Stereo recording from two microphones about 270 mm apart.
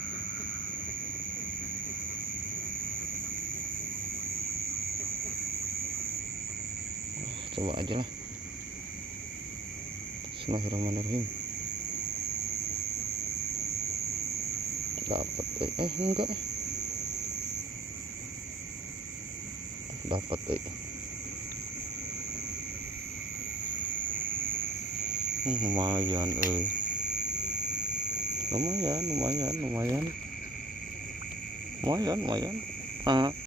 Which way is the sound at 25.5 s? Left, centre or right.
Centre.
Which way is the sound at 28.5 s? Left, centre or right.
Right.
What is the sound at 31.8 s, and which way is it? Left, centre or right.
Speech, centre.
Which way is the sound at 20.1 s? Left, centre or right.
Centre.